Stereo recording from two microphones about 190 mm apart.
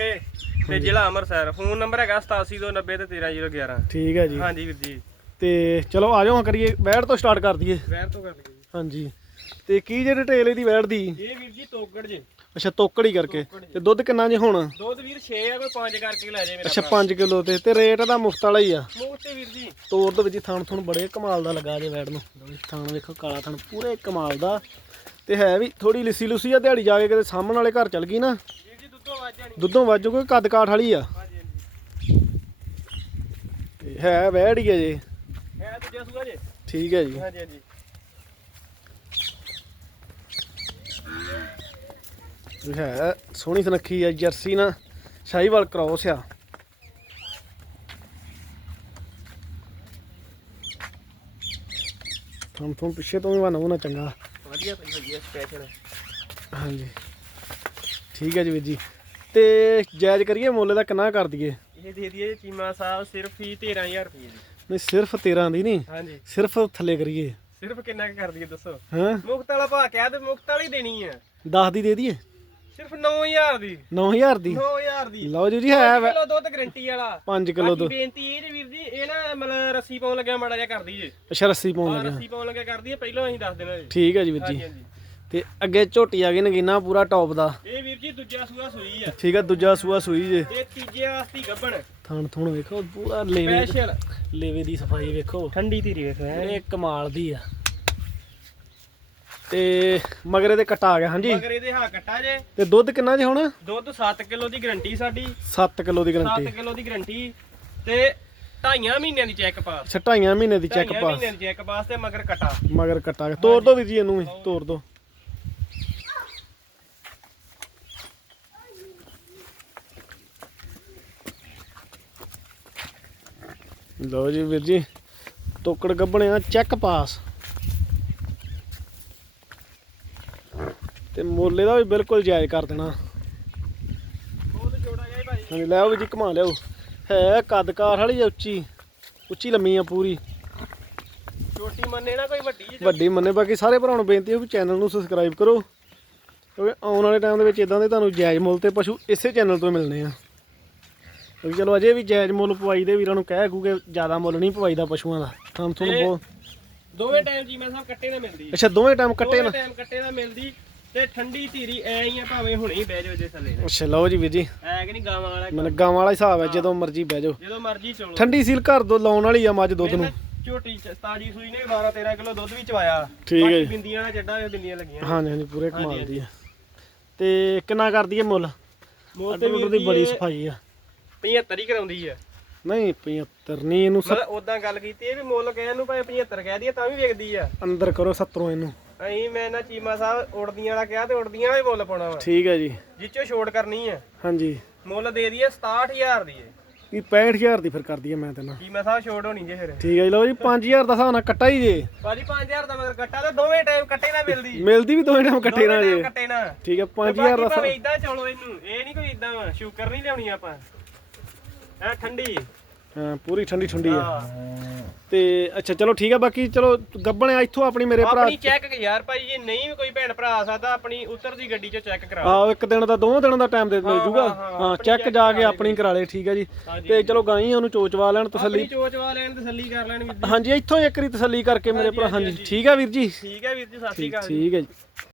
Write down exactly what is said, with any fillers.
ਤੇ ਜ਼ਿਲ੍ਹਾ Amritsar. Phone number ਹੈਗਾ ਸਤਾਸੀ ਦੋ ਨੱਬੇ ਤੇ ਤੇਰਾਂ ਜ਼ੀਰੋ ਗਿਆਰਾਂ। ਠੀਕ ਹੈ ਜੀ। ਹਾਂਜੀ ਵੀਰ ਜੀ। ਤੇ ਚਲੋ ਆ ਜਾਓ ਕਰੀਏ ਵੈੜ ਤੋਂ ਸਟਾਰਟ ਕਰ ਦਈਏ। ਵੈੜ ਤੋਂ ਕਰ ਦਈਏ। ਹਾਂਜੀ ਤੇ ਕੀ ਜੇ ਡਿਟੇਲ ਇਹਦੀ ਵੈੜ ਦੀ? ਇਹ ਵੀਰ ਜੀ ਤੋਕੜ ਜੇ। ਅੱਛਾ ਤੋਕੜ ਹੀ ਕਰਕੇ। ਤੇ ਦੁੱਧ ਕਿੰਨਾ ਜੇ ਹੁਣ? ਦੁੱਧ ਵੀਰ ਛੇ ਆ, ਕੋਈ ਪੰਜ ਕਰਕੇ ਲੈ ਜਾਏ ਮੇਰਾ। ਅੱਛਾ ਪੰਜ ਕਿਲੋ ਤੇ ਤੇ ਰੇਟ ਦਾ ਮੁਫਤ ਵਾਲਾ ਹੀ ਆ? ਮੁਫਤ ਵੀਰ ਜੀ। ਤੋਰ ਦੇ ਵਿੱਚ ਥਣ ਥਣ ਬੜੇ ਕਮਾਲ ਦਾ ਲੱਗਾ ਜੇ ਵੈੜ ਨੂੰ। ਥਣ ਵੇਖੋ ਕਾਲਾ ਥਣ ਪੂਰੇ ਕਮਾਲ ਦਾ। ਤੇ ਹੈ ਵੀ ਥੋੜੀ ਲਿੱਸੀ ਲੁੱਸੀ ਆ, ਦਿਹਾੜੀ ਜਾ ਕੇ ਕਿਤੇ ਸਾਹਮਣ ਵਾਲੇ ਘਰ ਚਲ ਗਈ ਨਾ ਵੀਰ ਜੀ ਦੁੱਧੋਂ ਵੱਜ ਜਾਣੀ। ਦੁੱਧੋਂ ਵੱਜ ਕੋਈ ਕੱਦ ਕਾਠ ਵਾਲੀ ਆ? ਹਾਂਜੀ ਹਾਂਜੀ। ਤੇ ਹੈ ਵੈੜ ਹੀ ਆ ਜੇ? ਹੈ ਦੂਜਾ ਸੂਆ ਜੇ। ਠੀਕ ਹੈ ਜੀ। ਹਾਂਜੀ ਹਾਂਜੀ। ਹੈ ਸੋਹਣੀ ਸੁਨੱਖੀ ਆ, ਜਰਸੀ ਨਾ ਸ਼ਾਹੀਵਾਲ ਕ੍ਰੋਸ ਆ। ਥਣ ਥਣ ਪਿੱਛੇ ਤੋਂ ਵੀ ਬਣਾ ਨਾ ਚੰਗਾ ਵਧੀਆ ਪਈ ਹੋਈ ਹੈ ਸਪੈਸ਼ਲ। ਹਾਂਜੀ ਠੀਕ ਹੈ ਜੀ ਵੀਰ ਜੀ। ਤੇ ਜਾਇਜ਼ ਕਰੀਏ ਮੁੱਲ ਦਾ ਕਿੰਨਾ ਕਰ ਦਈਏ? ਇਹ ਦੇ ਦਈਏ ਚੀਮਾ ਸਾਹਿਬ ਸਿਰਫ ਹੀ ਤੇਰਾਂ ਹਜ਼ਾਰ ਰੁਪਏ ਦੀ। ਨਹੀਂ ਸਿਰਫ ਤੇਰਾਂ ਦੀ ਨਹੀਂ। ਹਾਂਜੀ ਸਿਰਫ ਥੱਲੇ ਕਰੀਏ। ਸਿਰਫ ਕਿੰਨਾ ਕਰ ਦਈਏ ਦੱਸੋ? ਹਾਂ ਮੁਕਤ ਵਾਲਾ ਭਾਅ ਕਹਿ ਦੇ, ਮੁਕਤ ਵਾਲੀ ਦੇਣੀ ਆ। ਦਸ ਦੀ ਦੇ ਦਈਏ? ਸਿਰਫ ਨੌ ਹਜ਼ਾਰ ਦੀ। ਨੌ ਹਜ਼ਾਰ ਦੀ? ਨੌ ਹਜ਼ਾਰ ਦੀ। ਲਓ ਜੀ ਜੀ ਹੈ ਕਿਲੋ ਦੁੱਧ ਗਰੰਟੀ ਵਾਲਾ। ਪੰਜ ਕਿਲੋ ਦੁੱਧ। ਬੇਨਤੀ ਇਹ ਜੀ ਵੀਰ ਜੀ ਇਹ ਨਾ ਮਤਲਬ ਰੱਸੀ ਪਾਉਣ ਲੱਗਿਆ ਮਾੜਾ ਜਿਹਾ ਕਰਦੀ ਜੇ। ਅੱਛਾ ਰੱਸੀ ਪਾਉਣ ਲੱਗਿਆ? ਰੱਸੀ ਪਾਉਣ ਲੱਗਿਆ ਕਰਦੀ ਹੈ ਪਹਿਲਾਂ ਅਸੀਂ ਦੱਸ ਦੇਣਾ ਜੀ। ਠੀਕ ਹੈ ਜੀ ਵੀਰ ਜੀ। ਤੇ ਅੱਗੇ ਝੋਟੀ ਆ ਗਈ ਨਗੀਨਾ ਪੂਰਾ ਟੌਪ ਦਾ। ਇਹ ਵੀਰ ਜੀ ਦੂਜਾ ਸੂਆ ਸੂਈ ਆ। ਠੀਕ ਹੈ ਦੂਜਾ ਸੂਆ ਸੂਈ ਜੇ। ਇਹ ਤੀਜੇ ਵਾਸਤੇ ਗੱਬਣ। ਥਣ ਥਣ ਵੇਖੋ ਪੂਰਾ ਲੇਵੇ ਸਪੈਸ਼ਲ। ਲੇਵੇ ਦੀ ਸਫਾਈ ਵੇਖੋ, ਠੰਡੀ ਧੀਰੀ ਵੇਖੋ ਇਹ ਕਮਾਲ ਦੀ ਆ। ਤੇ ਮਗਰੇ ਦੇ ਕੱਟਾ ਆ ਗਿਆ। ਹਾਂਜੀ ਮਗਰੇ ਦੇ ਹਾਂ ਕੱਟਾ ਜੇ। ਤੇ ਦੁੱਧ ਕਿੰਨਾ ਜੇ ਹੁਣ? ਦੁੱਧ ਸੱਤ ਕਿਲੋ ਦੀ ਗਰੰਟੀ ਸਾਡੀ। ਸੱਤ ਕਿਲੋ ਦੀ ਗਰੰਟੀ। ਸੱਤ ਕਿਲੋ ਦੀ ਗਰੰਟੀ ਤੇ ਢਾਈਆਂ ਮਹੀਨਿਆਂ ਦੀ ਚੈੱਕ ਪਾਸ। ਅੱਛਾ ਢਾਈਆਂ ਮਹੀਨੇ ਦੀ ਚੈੱਕ ਪਾਸ। ਮਹੀਨਿਆਂ ਦੀ ਚੈੱਕ ਪਾਸ ਤੇ ਮਗਰ ਕੱਟਾ। ਮਗਰ ਕੱਟਾ ਤੋੜ ਦੋ ਵੀਰ ਜੀ ਇਹਨੂੰ ਵੀ ਤੋੜ ਦੋ। ਲਓ ਜੀ ਵੀਰ ਜੀ ਤੋਕੜ ਗੱਬਣਿਆ ਚੈੱਕ ਪਾਸ। ਤੇ ਮੋਲੇ ਦਾ ਵੀ ਬਿਲਕੁਲ ਜਾਇਜ਼ ਕਰ ਦੇਣਾ। ਹਾਂਜੀ ਲੈ ਆਓ ਵੀ ਜੀ ਘੁਮਾ ਲਿਆਓ। ਹੈ ਕੱਦ ਕਾਰ ਵਾਲੀ ਉੱਚੀ ਉੱਚੀ ਲੰਮੀ ਆ ਪੂਰੀ। ਛੋਟੀ ਮੰਨੇ ਨਾ ਕੋਈ ਵੱਡੀ ਵੱਡੀ ਮੰਨੇ। ਬਾਕੀ ਸਾਰੇ ਭਰਾਵਾਂ ਨੂੰ ਬੇਨਤੀ ਹੈ ਵੀ ਚੈਨਲ ਨੂੰ ਸਬਸਕ੍ਰਾਈਬ ਕਰੋ, ਕਿਉਂਕਿ ਆਉਣ ਵਾਲੇ ਟਾਈਮ ਦੇ ਵਿੱਚ ਇਦਾਂ ਦੇ ਤੁਹਾਨੂੰ ਜਾਇਜ਼ ਮੁੱਲ ਤੇ ਪਸ਼ੂ ਇਸੇ ਚੈਨਲ ਤੋਂ ਮਿਲਣੇ ਆ। ਕਿਉਂਕਿ ਚਲੋ ਅਜੇ ਵੀ ਜਾਇਜ਼ ਮੁੱਲ ਪਵਾਈ ਦੇ ਵੀਰਾਂ ਨੂੰ ਕਹਿ ਕੂ ਕਿ ਜ਼ਿਆਦਾ ਮੁੱਲ ਨਹੀਂ ਪਵਾਈਦਾ ਪਸ਼ੂਆਂ ਦਾ। ਤੁਹਾਨੂੰ ਤੁਹਾਨੂੰ ਬਹੁਤ ਦੋਵੇਂ ਟਾਈਮ ਜੀ ਮੈਂ ਸਾਹਿਬ ਕੱਟੇ ਨਾਲ ਮਿਲਦੀ। ਅੱਛਾ ਦੋਵੇਂ ਟਾਈਮ ਕੱਟੇ ਨਾਲ ਟਾਈਮ ਕੱਟੇ ਨਾਲ ਮਿਲਦੀ ਤੇ ਠੰਡੀ ਧੀਰੀ ਐ ਹੀ ਆ ਭਾਵੇਂ ਹੁਣੇ ਹੀ ਬਹਿ ਜਾਓ ਜੇ ਥੱਲੇ। ਅੱਛਾ ਲਓ ਜੀ ਵੀਰ ਜੀ ਐ ਕਿ ਨਹੀਂ ਗਾਵਾਂ ਵਾਲਾ ਮਤਲਬ ਗਾਵਾਂ ਵਾਲਾ ਹਿਸਾਬ ਹੈ, ਜਦੋਂ ਮਰਜ਼ੀ ਬਹਿ ਜਾਓ ਜਦੋਂ ਮਰਜ਼ੀ ਚਲੋ। ਠੰਡੀ ਸੀਲ ਘਰ ਦੋ ਲਾਉਣ ਵਾਲੀ ਆ ਮੱਝ ਦੁੱਧ ਨੂੰ। ਝੋਟੀ ਤਾਜੀ ਸੂਈ ਨੇ ਬਾਰਾਂ ਤੇਰਾਂ ਕਿਲੋ ਦੁੱਧ ਵੀ ਚਵਾਇਆ। ਠੀਕ ਹੈ ਜੀ। ਬਿੰਦੀਆਂ ਨਾਲ ਚੱਡਾ ਬਿੰਦੀਆਂ ਲੱਗੀਆਂ। ਹਾਂਜੀ ਹਾਂਜੀ ਪੂਰੇ ਕਮਾਲ ਦੀ ਆ। ਤੇ ਕਿੰਨਾ ਕਰਦੀ ਹੈ ਮੁੱਲ? ਮੁੱਲ ਤੇ ਦੀ ਬੜੀ ਸਫਾਈ ਆ। ਪਝੱਤਰ ਹੀ ਕਰਾਉਂਦੀ ਆ। ਨਹੀਂ ਪਝੱਤਰ ਨਹੀਂ ਇਹਨੂੰ ਉਦਾਂ ਗੱਲ ਕੀਤੀ ਇਹ ਵੀ ਮੁੱਲ ਕਹਿ ਇਹਨੂੰ ਭਾਵੇਂ ਪਝੱਤਰ ਕਹਿ ਦਈਏ ਤਾਂ ਵੀ ਵੇਖਦੀ ਆ। ਅੰਦਰ ਕਰੋ ਸੱਤਰੋਂ ਇਹਨੂੰ। ਅਸੀਂ ਮੈਂ ਨਾ ਚੀਮਾ ਸਾਹਿਬ ਉੜਦੀਆਂ ਵਾਲਾ ਕਿਹਾ ਤੇ ਉੜਦੀਆਂ ਵੀ ਮੁੱਲ ਪਾਉਣਾ ਵਾ। ਠੀਕ ਹੈ ਜੀ। ਜਿੱਚੋਂ ਛੋੜ ਕਰਨੀ ਆ। ਹਾਂਜੀ ਮੁੱਲ ਦੇ ਦਈਏ ਸਤਾਹਠ ਹਜ਼ਾਰ ਦੀ। ਇਹ ਪੈਂਹਠ ਹਜ਼ਾਰ ਦੀ ਫਿਰ ਕਰ ਦਈਏ ਮੈਂ ਤੈਨੂੰ। ਚੀਮਾ ਸਾਹਿਬ ਛੋੜ ਹੋਣੀ ਜੇ ਫਿਰ। ਠੀਕ ਹੈ ਜੀ। ਲਓ ਜੀ ਪੰਜ ਹਜ਼ਾਰ ਦਾ ਹਿਸਾਬ ਨਾਲ ਕੱਟਾ ਹੀ ਜੇ ਭਾਜੀ। ਪੰਜ ਹਜ਼ਾਰ ਦਾ ਮਗਰ ਕੱਟਾ ਤੇ ਦੋਵੇਂ ਟਾਈਮ ਕੱਟੇ ਨਾਲ ਮਿਲਦੀ। ਮਿਲਦੀ ਵੀ ਦੋਵੇਂ ਟਾਈਮ ਕੱਟੇ ਨਾਲ ਜੇ। ਕੱਟੇ ਨਾਲ। ਠੀਕ ਹੈ ਪੰਜ ਹਜ਼ਾਰ ਦਾ ਹਿਸਾਬ। ਇਦਾਂ ਚਲੋ ਇਹਨੂੰ ਇਹ ਨਹੀਂ ਕੋਈ ਇਦਾਂ ਵਾ ਸ਼ੂਗਰ ਨਹੀਂ ਲਿਆਉਣੀ ਆਪਾਂ। ਐ ਠੰਡੀ ਹਾਂ ਪੂਰੀ ਠੰਡੀ ਠੰਡੀ ਆ। ਤੇ ਅੱਛਾ ਚਲੋ ਠੀਕ ਆ। ਬਾਕੀ ਚਲੋ ਗੱਬਣ ਇੱਥੋਂ ਆਪਣੀ ਮੇਰੇ ਭਰਾ ਆਪਣੀ ਚੈੱਕ ਯਾਰ ਭਾਈ ਜੇ ਨਹੀਂ ਵੀ ਕੋਈ ਭੈਣ ਭਰਾ ਆ ਸਕਦਾ ਆਪਣੀ ਉਤਰਦੀ ਗੱਡੀ ਚੋਂ ਚੈੱਕ ਕਰਾ ਆਓ। ਇੱਕ ਦਿਨ ਦਾ ਦੋਵਾਂ ਦਿਨਾਂ ਦਾ ਟਾਈਮ ਦੇ ਮਿਲ ਜੂਗਾ। ਹਾਂ ਚੈੱਕ ਜਾ ਕੇ ਆਪਣੀ ਕਰਾ ਲੇ। ਠੀਕ ਆ ਜੀ। ਤੇ ਚਲੋ ਗਾਈ ਉਹਨੂੰ ਚੋਚਵਾ ਲੈਣ ਤਸੱਲੀ ਚੋਚਵਾ ਲੈਣ ਤਸੱਲੀ ਕਰ ਲੈਣ ਵੀਰ ਜੀ। ਹਾਂਜੀ ਇੱਥੋਂ ਇੱਕ ਵਾਰੀ ਤਸੱਲੀ ਕਰਕੇ ਮੇਰੇ ਭਰਾ। ਹਾਂਜੀ ਠੀਕ ਆ ਵੀਰ ਜੀ। ਠੀਕ ਆ ਵੀਰ ਜੀ ਸਤਿ ਸ਼੍ਰੀ ਅਕਾਲ। ਠੀਕ ਹੈ ਜੀ।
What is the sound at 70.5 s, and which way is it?
Speech, 10° left (ahead or behind).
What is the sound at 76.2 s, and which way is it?
Speech, 20° left (ahead or behind).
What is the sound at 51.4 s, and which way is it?
Squawk, 50° left (ahead or behind).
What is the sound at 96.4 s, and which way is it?
Speech, centre (ahead or behind).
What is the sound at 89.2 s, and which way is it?
Speech, centre (ahead or behind).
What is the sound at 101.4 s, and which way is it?
Speech, 45° right (ahead or behind).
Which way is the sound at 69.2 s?
10° left (ahead or behind).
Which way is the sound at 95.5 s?
35° right (ahead or behind).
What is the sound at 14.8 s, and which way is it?
Speech, 15° left (ahead or behind).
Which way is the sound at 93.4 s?
25° right (ahead or behind).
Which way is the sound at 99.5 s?
Centre (ahead or behind).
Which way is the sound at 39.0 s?
15° right (ahead or behind).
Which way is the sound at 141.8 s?
10° left (ahead or behind).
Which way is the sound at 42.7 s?
Centre (ahead or behind).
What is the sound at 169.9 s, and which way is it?
Speech, 15° right (ahead or behind).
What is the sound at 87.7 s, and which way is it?
Speech, 25° right (ahead or behind).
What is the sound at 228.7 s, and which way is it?
A man's voice, 50° left (ahead or behind).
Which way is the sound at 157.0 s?
25° right (ahead or behind).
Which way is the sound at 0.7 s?
5° left (ahead or behind).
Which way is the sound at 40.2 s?
50° left (ahead or behind).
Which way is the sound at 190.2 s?
15° left (ahead or behind).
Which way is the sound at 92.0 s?
5° left (ahead or behind).